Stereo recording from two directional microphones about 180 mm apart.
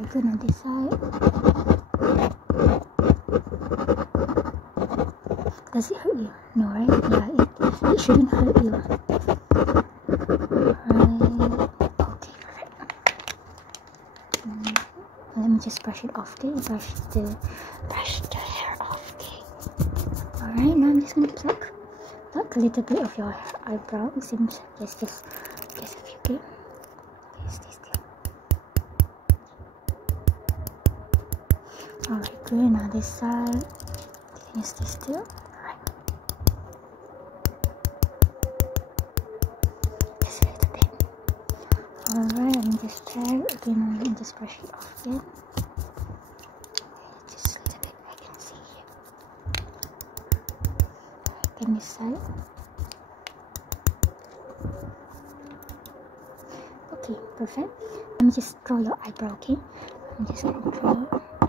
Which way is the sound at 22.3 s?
10° right (ahead or behind).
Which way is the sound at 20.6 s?
20° right (ahead or behind).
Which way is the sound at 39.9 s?
10° right (ahead or behind).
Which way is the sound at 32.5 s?
10° right (ahead or behind).